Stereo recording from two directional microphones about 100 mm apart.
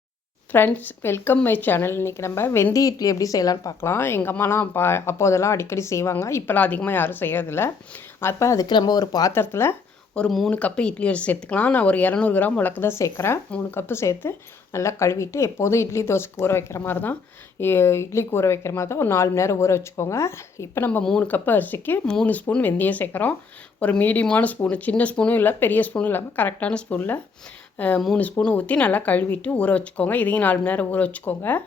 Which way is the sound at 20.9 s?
10° left (ahead or behind).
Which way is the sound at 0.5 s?
20° left (ahead or behind).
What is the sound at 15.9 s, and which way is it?
Speech, 25° left (ahead or behind).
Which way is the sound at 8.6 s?
45° left (ahead or behind).